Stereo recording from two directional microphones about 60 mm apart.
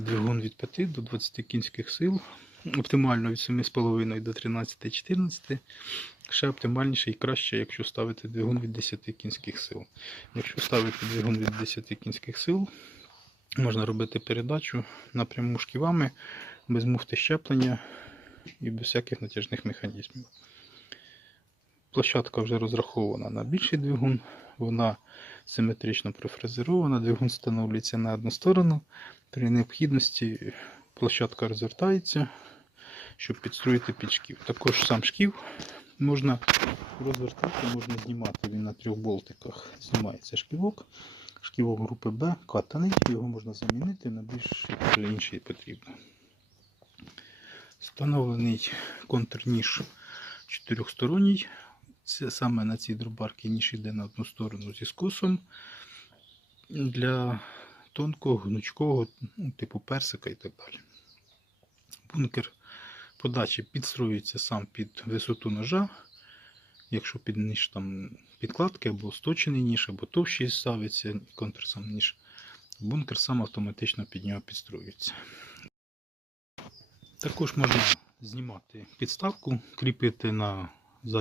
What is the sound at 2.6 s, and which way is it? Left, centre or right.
Speech, centre.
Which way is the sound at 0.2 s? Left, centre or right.
Left.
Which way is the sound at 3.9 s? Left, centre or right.
Centre.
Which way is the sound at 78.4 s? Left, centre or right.
Left.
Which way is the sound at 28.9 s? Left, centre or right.
Left.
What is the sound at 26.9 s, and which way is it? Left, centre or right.
Speech, left.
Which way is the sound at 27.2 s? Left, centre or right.
Left.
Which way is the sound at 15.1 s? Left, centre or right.
Left.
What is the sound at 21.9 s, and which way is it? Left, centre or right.
Speech, left.